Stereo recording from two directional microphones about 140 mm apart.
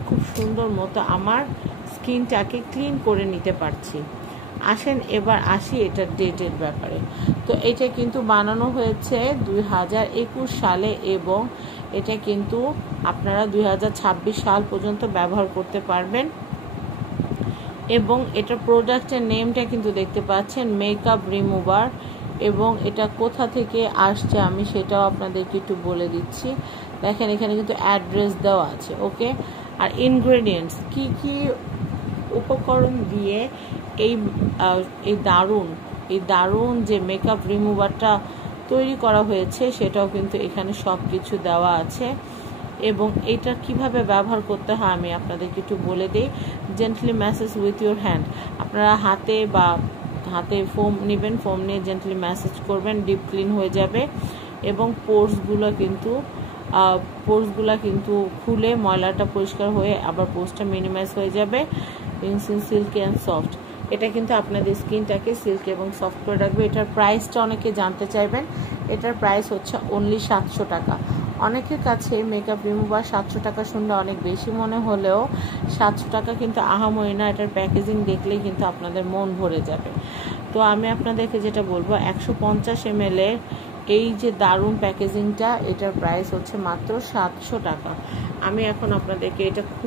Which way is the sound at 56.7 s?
50° right (ahead or behind).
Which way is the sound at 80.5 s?
50° right (ahead or behind).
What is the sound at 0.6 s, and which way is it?
Speech, 55° right (ahead or behind).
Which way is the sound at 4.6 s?
55° right (ahead or behind).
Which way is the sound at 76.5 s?
45° right (ahead or behind).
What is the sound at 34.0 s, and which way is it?
Speech, 45° right (ahead or behind).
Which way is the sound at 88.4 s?
70° right (ahead or behind).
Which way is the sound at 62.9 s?
50° right (ahead or behind).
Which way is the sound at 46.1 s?
45° right (ahead or behind).